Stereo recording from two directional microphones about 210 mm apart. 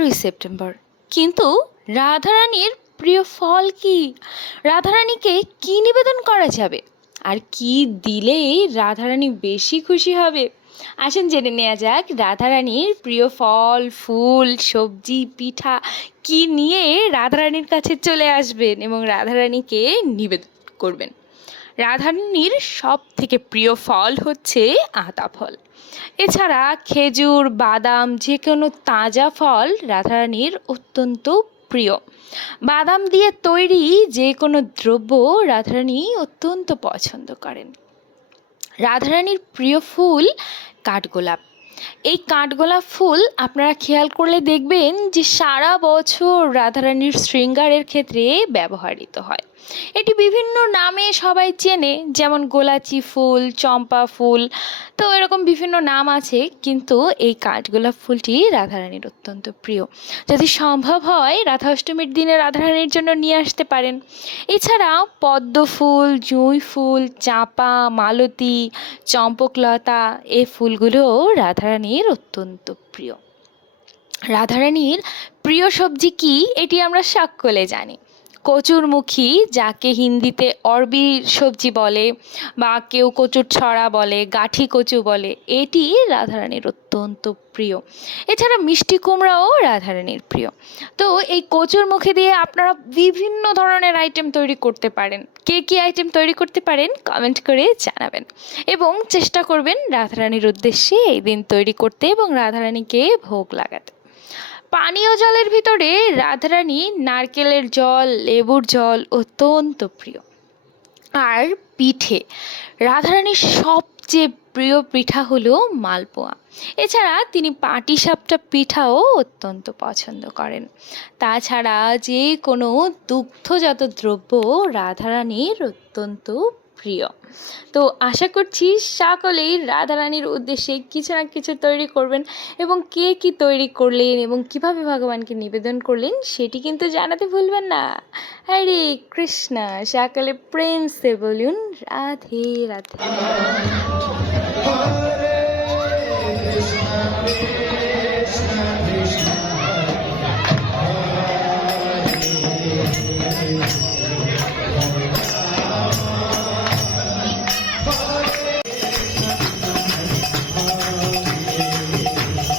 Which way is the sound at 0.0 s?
40° left (ahead or behind).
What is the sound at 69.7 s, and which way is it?
Speech, 45° left (ahead or behind).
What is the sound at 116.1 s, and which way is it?
A woman's voice, 40° left (ahead or behind).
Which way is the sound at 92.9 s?
40° left (ahead or behind).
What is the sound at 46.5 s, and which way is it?
A woman's voice, 40° left (ahead or behind).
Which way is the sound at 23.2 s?
45° left (ahead or behind).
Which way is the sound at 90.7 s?
40° left (ahead or behind).